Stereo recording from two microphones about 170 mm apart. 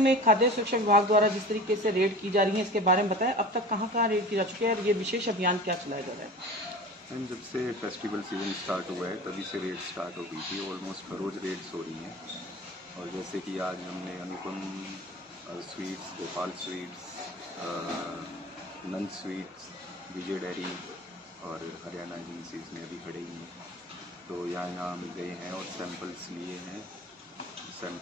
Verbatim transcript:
खाद्य सुरक्षा विभाग द्वारा जिस तरीके से रेड की जा रही है इसके बारे में बताएं, अब तक कहां कहां रेड की जा चुकी है और ये विशेष अभियान क्या चलाया जा रहा है? जब से फेस्टिवल सीजन स्टार्ट हुआ है तभी से रेड स्टार्ट हो गई थी। ऑलमोस्ट रोज रेड्स हो रही हैं और जैसे कि आज हमने अनुपम स्वीट्स, गोपाल स्वीट्स, नंद स्वीट्स, विजय डेयरी और हरियाणा एजेंसीज में अभी खड़े ही हैं, तो यहाँ यहाँ हम गए हैं और सैंपल्स लिए हैं।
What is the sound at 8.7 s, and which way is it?
Speech, 5° right (ahead or behind).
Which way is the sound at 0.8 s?
50° right (ahead or behind).